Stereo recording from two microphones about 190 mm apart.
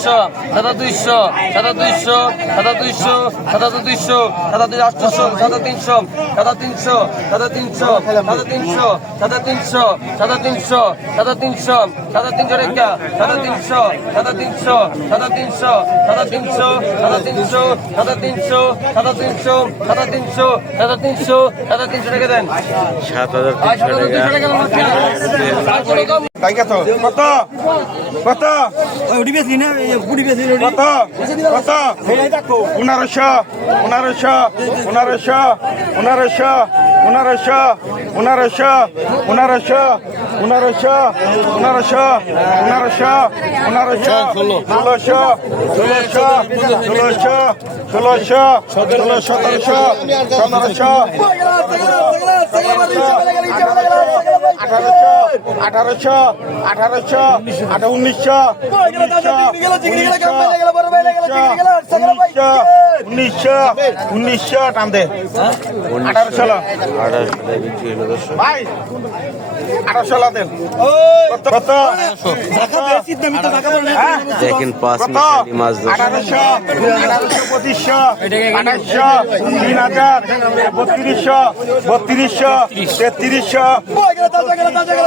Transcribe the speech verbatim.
সাদা দুইশো সাদা দুইশো সাদা দুইশো সাদা দুইশো সাদা দুই আটশো সাদা তিনশো সাদা তিনশো সাদা তিনশো সাদা তিনশো সাদা তিনশো সাদা তিনশো সাদা তিনশো সাদা তিনশো রেখা সাদা তিনশো সাদা তিনশো সাদা তিনশো সাদা তিনশো সাদা তিনশো সাদা তিনশো সাদা তিনশো সাদা তিনশো সাদা তিনশো সাদা তিনশো রেখে দেন সাত হাজার কত কত কত উড়ি বেশি না পুরি বেশি কত কত পনেরোশো পনেরোশো পনেরোশো পনেরোশো পনেরোশো পনেরোশো পনেরোশো পনেরোশো পনেরোশো পনেরোশো পনেরোশো ষোলোশো ষোলোশো ষোলোশো ষোলোশো ষোলো সতেরোশো সতেরোশো আঠারোশো আঠারোশো আঠারোশো আঠারো উনিশশো উনিশশো উনিশশো টান দে আঠারোশো ভাই আঠারোশো দেন দেখেন পাঁচ মাছ আঠারোশো আঠারোশো পঁচিশশো আঠাশশো তিন হাজার বত্রিশশো বত্রিশশো তেত্রিশশো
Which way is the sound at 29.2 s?
50° right (ahead or behind).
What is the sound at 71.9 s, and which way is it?
Speech, 40° left (ahead or behind).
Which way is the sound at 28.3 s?
10° left (ahead or behind).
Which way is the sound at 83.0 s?
5° right (ahead or behind).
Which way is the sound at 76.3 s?
45° left (ahead or behind).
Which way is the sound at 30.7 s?
10° left (ahead or behind).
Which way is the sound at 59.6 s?
35° left (ahead or behind).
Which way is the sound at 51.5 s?
30° left (ahead or behind).